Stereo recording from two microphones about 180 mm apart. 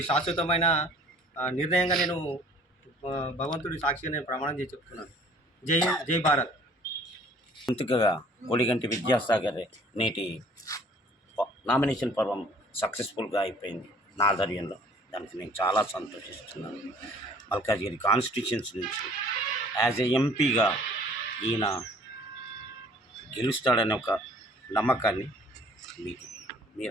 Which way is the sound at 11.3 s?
5° left (ahead or behind).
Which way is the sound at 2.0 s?
Centre (ahead or behind).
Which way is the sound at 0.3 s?
35° left (ahead or behind).